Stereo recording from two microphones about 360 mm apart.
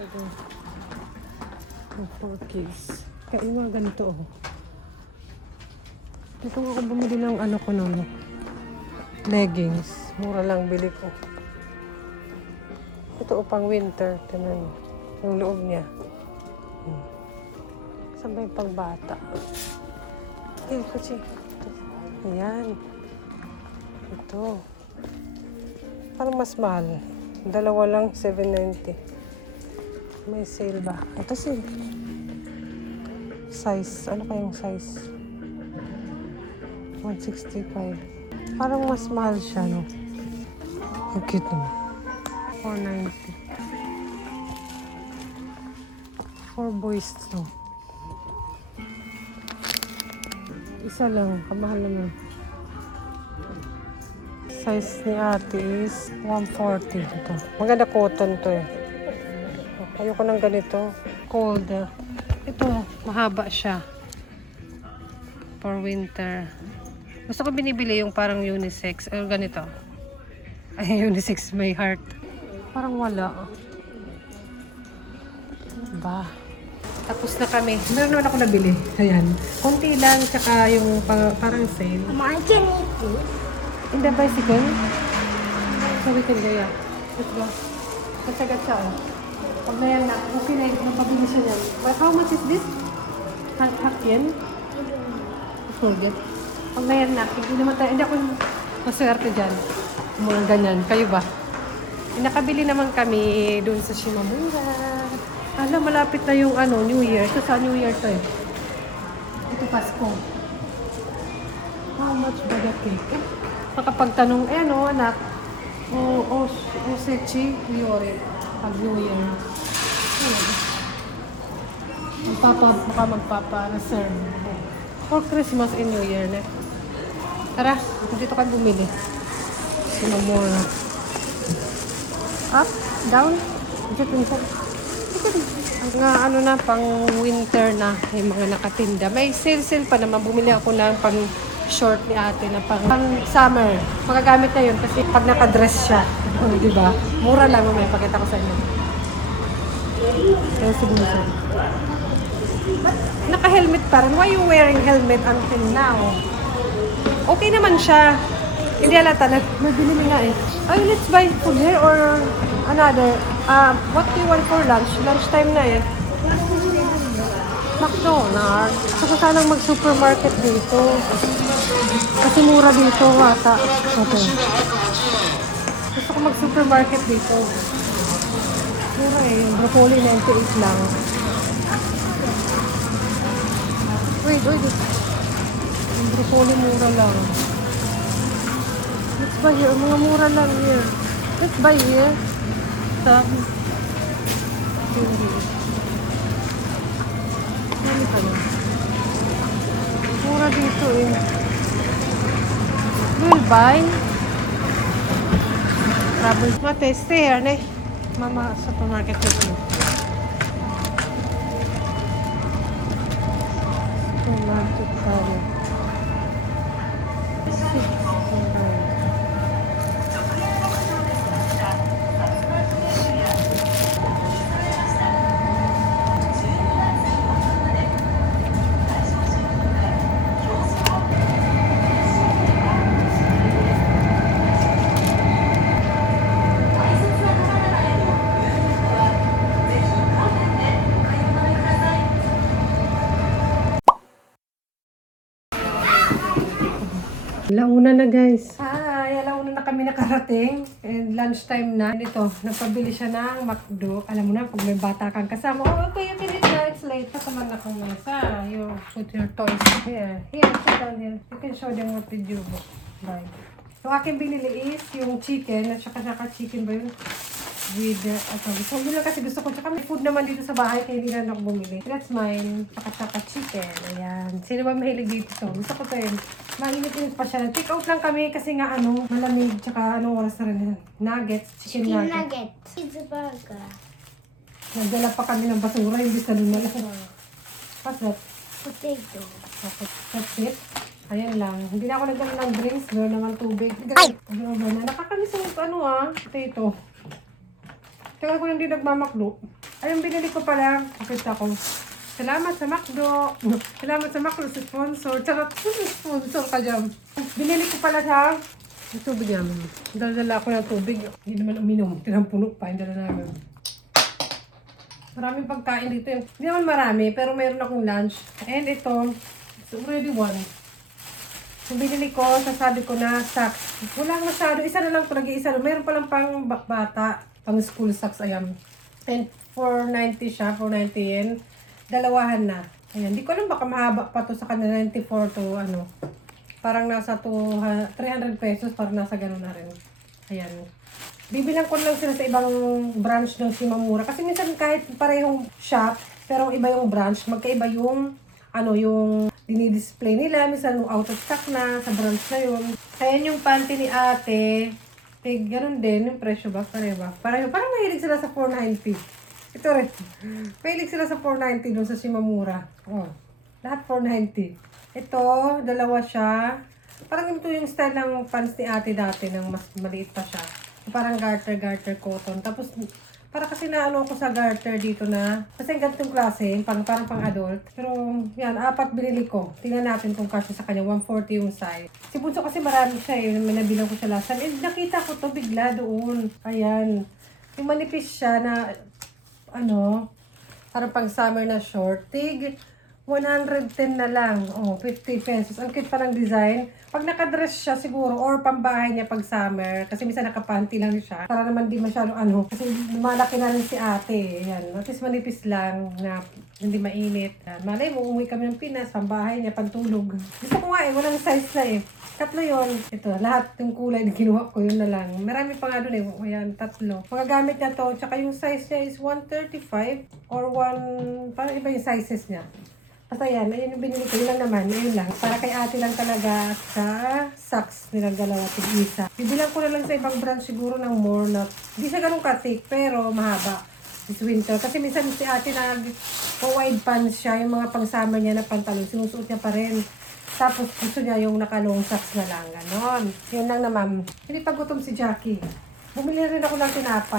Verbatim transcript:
four case. Kaya yung mga ganito oh. Dito ako bumili ng ano ko no. Leggings. Mura lang bili ko. Ito upang winter. Tignan yung loob niya. Hmm. Saan ba yung pangbata? Okay, kutsi. Ayan. Ito. Parang mas mahal. Dalawa lang, seven ninety. May sale ba? Ito si size. Ano kayong size? one sixty-five. Parang mas mahal siya, no? Ang cute naman. four ninety. For boys, no? Isa lang. Kamahal naman. Size ni ate is one forty. Ito. Maganda cotton to eh. Ayoko ng ganito. Cold. Ito, mahaba siya. For winter. Gusto ko binibili yung parang unisex. Ay, ganito. Ay, unisex may heart. Parang wala. Ba. Tapos na kami. Meron naman ako nabili. Ayan. Konti lang. Tsaka yung parang sale. Kumain ka nito. In the bicycle? Sabi ko gaya. Let's go. Kasagat siya. Oh. Pag na yan na, okay na yung napabili siya niyan. But how much is this? Hak yen? Forget. Pag na yan na, hindi naman tayo, hindi ako maswerte dyan. Mga ganyan. Kayo ba? Nakabili naman kami doon sa Shimamura. Alam, malapit na yung ano, New Year. Ito sa New Year to eh. Ito Pasko. How much ba the cake? Makapagtanong, eh ano, anak, o, o, o sechi, yore, pag New Year. Magpapa, baka magpapa-reserve. For Christmas and New Year, ne? Tara, dito ka bumili. Shimamura. Up, down, dito, dito. Nga ano na, pang winter na, yung mga nakatinda. May sale-sale pa naman, bumili ako ng pang short ni ate na pang, pang summer. Magagamit na yun kasi pag nakadress siya. O, di ba? Mura lang, may pakita ko sa inyo. Kaya siguro siya. Naka-helmet pa rin. Why are you wearing helmet until now? Okay naman siya. Hindi alata. Nabili mo nga eh. Ay, let's buy food here or another. Uh, what do you want for lunch? Lunchtime na eh. McDonald's. Gusto sanang mag-supermarket dito. Kasi mura dito, wata. Okay. Gusto ko mag-supermarket dito. Mura eh. Broccoli, ninety-eight lang. Wait, wait. Yung broccoli, mura lang. Let's buy here. Mga mura lang here. Let's buy here. Stop. Ano ka na? Mura dito eh. We'll buy. Trouble. Mate, stay here, ne? Mama, supermarket dito. Supermarket tayo. Alauna na guys. Hi! Alauna na kami nakarating. And lunchtime na. Ito, nagpabili siya ng McDo. Alam mo na, pag may bata kang kasama, oh, okay, you can eat na. It's late. Kasaman na kong nasa. You put your toys here. Here, sit down here. You can show them what to do. Bye. Yung aking binili is yung chicken. At saka saka chicken ba yun? With, uh, ito. So, yun lang kasi gusto ko. Tsaka may food naman dito sa bahay. Kaya hindi na ako bumili. That's mine. Saka saka chicken. Ayan. Sino ba mahilig dito to? Gusto ko to yun. Mainit-init pa siya. Take out lang kami kasi nga ano, malamig. Tsaka anong oras na rin. Nuggets. Chicken, chicken nuggets. nuggets. Pizza burger. Nagdala pa kami ng basura. Yung bisa doon na lang. What's that? Potato. Okay. That's it. Ayan lang. Hindi na ako nagdala ng drinks. Meron naman tubig. Ay! Nakakamiss yung ano ah. Potato. Kaya ko hindi nagmamakdo. Ayun, binili ko pala. Pakita ko. Salamat sa McDo. Salamat sa McDo sa sponsor. Charot, sponsor ka dyan. Binili ko pala sa tubig namin. Dala-dala ako ng tubig. Hindi naman uminom. Tinampuno pa. Hindi dala namin. Maraming pagkain dito. Hindi naman marami, pero mayroon akong lunch. And ito, it's already one. So, binili ko, sasabi ko na socks. Wala masyado. Isa na lang ito. Nag-iisa na. Mayroon palang pang bata. Pang school socks. Ayan. And four ninety siya. four ninety yen. Dalawahan na. Ayan. Di ko alam baka mahaba pa to sa kanila. ninety-four to ano. Parang nasa to, three hundred pesos. Parang nasa ganun na rin. Ayan. Bibilang ko lang sila sa ibang branch ng Shimamura. Kasi minsan kahit parehong shop, pero iba yung branch. Magkaiba yung ano yung dinidisplay nila. Minsan out of stock na sa branch na yun. Ayan yung panty ni ate. Eh, ganun din. Yung presyo ba? Pareho ba? Pareho. Parang mahilig sila sa four ninety. Ito rin. Mahilig sila sa four ninety doon sa Shimamura. Oh. Lahat four ninety. Ito, dalawa siya. Parang ito yung style ng pants ni ate dati nang mas maliit pa siya. Parang garter, garter, cotton. Tapos, para kasi naano ko sa garter dito na, kasi ganitong klase, pang, parang pang adult. Pero, yan, apat binili ko. Tingnan natin kung kasi sa kanya, one forty yung size. Si Bunso kasi marami siya eh. May nabilang ko siya last time. Eh, nakita ko to bigla doon. Ayan. Yung manipis siya na, ano, parang pang summer na short. Tig, one hundred ten na lang. Oh, fifty pesos. Ang cute pa ng design. Pag nakadress siya siguro, or pambahay niya pag summer, kasi minsan nakapanty lang siya. Para naman di masyado ano, kasi lumalaki na rin si ate. Ayan. At least manipis lang na hindi mainit. Malay mo, umuwi kami ng Pinas, pambahay niya, pantulog. Gusto ko nga eh, walang size na eh. Tatlo yun. Ito, lahat yung kulay na kinuha ko, yun na lang. Marami pa nga doon eh. Ayan, tatlo. Magagamit niya to. Tsaka yung size niya is one thirty-five or one, parang iba yung sizes niya. Basta yan, ayun yung binili ko. Yun lang naman, yun lang. Para kay ate lang talaga sa socks nilang dalawa, tig-isa. Bibilang ko na lang sa ibang brand siguro ng more na, hindi siya ganun ka-thick, pero mahaba. This winter. Kasi minsan si ate nag-wide pants siya, yung mga pang-summer niya na pantalon, sinusuot niya pa rin. Tapos gusto niya yung naka-long socks na lang, ganon. Yan lang naman. Hindi pa gutom si Jackie. Bumili rin ako ng tinapay.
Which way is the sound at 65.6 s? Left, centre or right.
Centre.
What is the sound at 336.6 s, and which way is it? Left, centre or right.
Speech, centre.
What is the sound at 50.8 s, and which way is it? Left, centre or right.
Speech, centre.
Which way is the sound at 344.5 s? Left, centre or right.
Centre.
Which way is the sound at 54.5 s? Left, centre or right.
Centre.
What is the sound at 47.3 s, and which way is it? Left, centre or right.
Speech, centre.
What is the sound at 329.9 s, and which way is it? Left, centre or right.
Speech, centre.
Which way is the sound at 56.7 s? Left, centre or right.
Centre.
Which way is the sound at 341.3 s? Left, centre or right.
Centre.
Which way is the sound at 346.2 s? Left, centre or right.
Centre.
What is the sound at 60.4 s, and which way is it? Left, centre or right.
Speech, centre.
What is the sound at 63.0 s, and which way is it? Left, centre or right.
Speech, centre.